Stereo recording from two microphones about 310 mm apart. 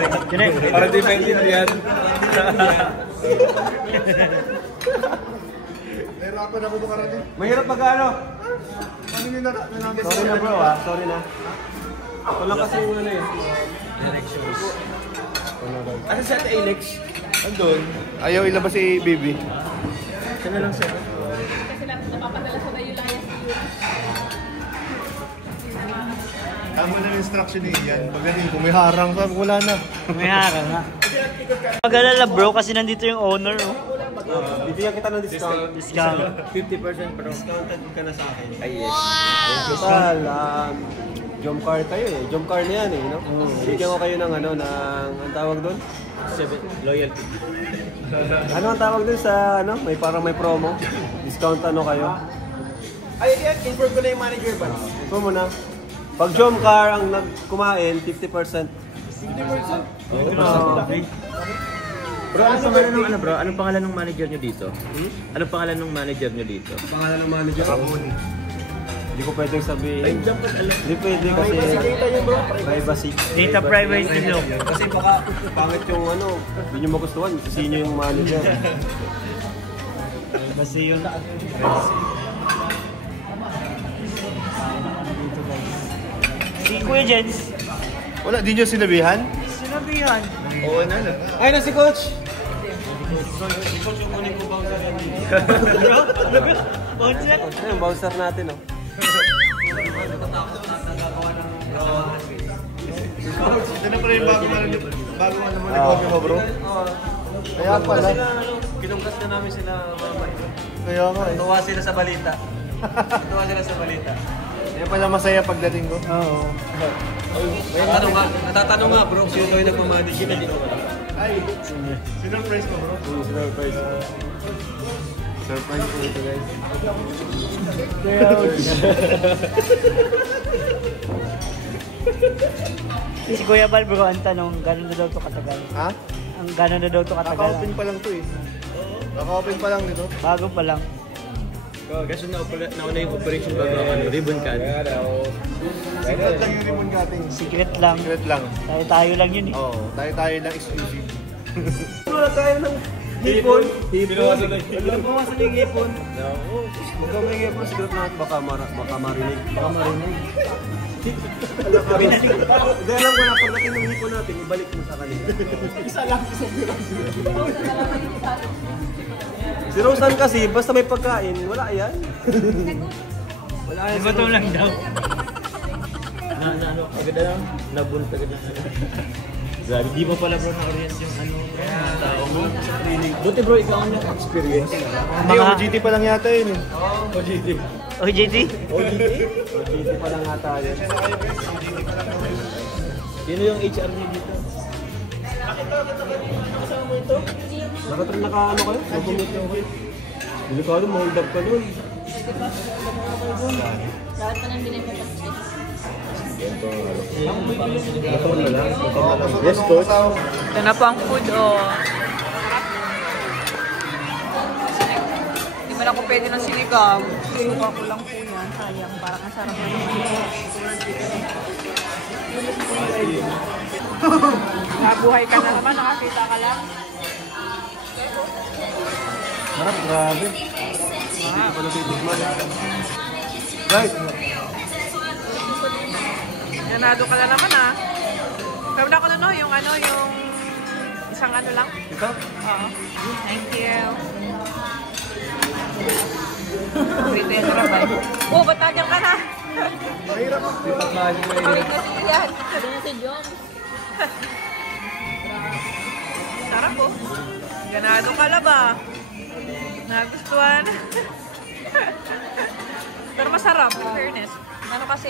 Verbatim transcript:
Sini. Orang di pengen lihat. Nahirapan ako makarating. Mahirap pag ano? Sorry na bro ah, sorry na. Wala kasi yung ano eh. Directions. Ano sa ate Alex? Andun. Ayaw ilabas si baby. Saan na lang siya? Kasi napapadala sa na yung layas niyo. Tama na instruction eh yan. Pagaling, kung may harang ka, wala na. May harang ha. Mag-alala bro kasi nandito yung owner oh. Uh, bibigyan kita ng discount. Discount. fifty percent pero discounted ka na sa akin. Ay yes. Wow! Total, um, jump car kayo eh. Jump car na yan eh. No? Mm. Bigyan ko kayo ng ano, ng, ang tawag doon? Seven, loyalty. Ano ang tawag doon sa ano? May parang may promo. Discount ano kayo? Ay, yan. Inform ko na yung manager ba? Inform mo na. Pag jump car ang nagkumain, fifty percent. fifty percent? Oo. Okay. Bro, ano pangalan ng ano bro? Anong pangalan ng manager nyo dito? Hmm? Anong pangalan ng manager nyo dito? Pangalan ng manager? Ramon. Hindi ko pwedeng sabihin. Ay, dapat alam. Hindi pwede kasi data yun bro. Privacy. Data privacy nyo. Kasi baka pangit yung ano, hindi nyo magustuhan. Sino yung manager? Kasi yun. Si Kuya Jens. Wala, di nyo sinabihan? Sinabihan. Oo na na. Ay na si Coach! Si Coach yung kunin ko bouncer yan. Bro? Bouncer? Ito yung bouncer natin oh. Ito na pala yung bagong ano mo ni Coffee mo bro? Kaya pala. Kinungkas na namin sila mamay. Kaya nga eh. Tuwa sila sa balita. Tuwa sila sa balita. Kaya pala masaya pagdating ko. Oo. Ano nga, natatanong nga bro, sino yung nagmamanage yun na dito wala? Ay, sinurprise mo bro? Oo, sinurprise mo. Surprise po ito guys. Si Kuya Bal bro, ang tanong, gano'n na daw ito katagal? Ha? Ang gano'n na daw ito katagal? Kaka-open pa lang ito eh. Kaka-open pa lang dito? Bago pa lang. Kasi nauna yung operation bago ang ano, ribbon cutting. Secret lang yung ribbon cutting. Secret lang. Secret lang. Tayo-tayo lang yun eh. Oo, tayo-tayo lang exclusive. Wala tayo ng hipon. Hipon. Alam mo nga sa yung hipon. Oo. Huwag ka may hipon. Secret natin baka marinig. Baka marinig. Alam ko na pagdating ng hipon natin, ibalik mo sa kanila. Isa lang, isa lang. Si Rosan kasi, basta may pagkain, wala yan. Wala yan. Bato lang daw. Na, na, ano, agad na lang. Nabunt agad na. Grabe, di ba pala bro na-orient yung ano, tao mo sa training. Buti bro, ikaw ang experience. Hindi, O G T pa lang yata yun eh. Oo, O G T. O G T? O G T? O G T pa lang yata yun. Sino yung H R niya dito? Bakit ba? Bakit ba? Nakasama mo ito? Bakit rin naka-ano kayo? Nagumit yung wait. Hindi ka doon, ma-hold up ka doon. Dapat pa nang binay pa pa-check. Motor na lang. Motor na lang. Yes, coach. Ito na po ang food o... Hindi mo na ko pwede ng silikam. Suka ko lang po yan. Sayang. Parang ang sarap na naman. Nabuhay ka na naman. Nakakita ka lang. Harap, grabe. Ah, pala titikman. Guys! Ganado ka na naman ah. Pagod ako na no, yung ano, yung isang ano lang. Ito? Oo. Thank you. Pretend na ba? Oh, ba't nandiyan ka na? Mahirap. Pangit na siya yan. Sabi na si John. Sarap po. Ganado ka na ba? Nagustuhan. Pero masarap, in fairness. Ano kasi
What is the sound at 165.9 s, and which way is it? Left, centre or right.
Speech, centre.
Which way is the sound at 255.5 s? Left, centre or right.
Centre.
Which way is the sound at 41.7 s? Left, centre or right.
Centre.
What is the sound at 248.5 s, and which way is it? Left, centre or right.
Music, centre.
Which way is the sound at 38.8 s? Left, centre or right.
Centre.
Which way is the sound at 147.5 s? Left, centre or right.
Centre.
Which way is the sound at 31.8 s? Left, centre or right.
Centre.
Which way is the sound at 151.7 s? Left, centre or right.
Centre.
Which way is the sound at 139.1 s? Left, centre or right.
Centre.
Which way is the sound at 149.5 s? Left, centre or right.
Centre.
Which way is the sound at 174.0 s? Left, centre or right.
Centre.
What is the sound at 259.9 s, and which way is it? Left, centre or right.
Speech, right.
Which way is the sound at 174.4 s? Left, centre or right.
Centre.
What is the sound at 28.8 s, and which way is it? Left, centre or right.
A man's voice, centre.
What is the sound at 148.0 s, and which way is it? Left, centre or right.
Speech, centre.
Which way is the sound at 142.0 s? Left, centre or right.
Centre.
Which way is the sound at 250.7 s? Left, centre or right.
Centre.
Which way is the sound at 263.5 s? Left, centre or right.
Right.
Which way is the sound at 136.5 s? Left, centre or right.
Centre.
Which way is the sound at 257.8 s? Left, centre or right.
Right.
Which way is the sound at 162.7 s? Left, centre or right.
Centre.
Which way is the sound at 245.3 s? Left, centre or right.
Centre.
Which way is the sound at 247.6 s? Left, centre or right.
Centre.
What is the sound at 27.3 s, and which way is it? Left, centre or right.
Speech, right.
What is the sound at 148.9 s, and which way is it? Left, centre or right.
Speech, centre.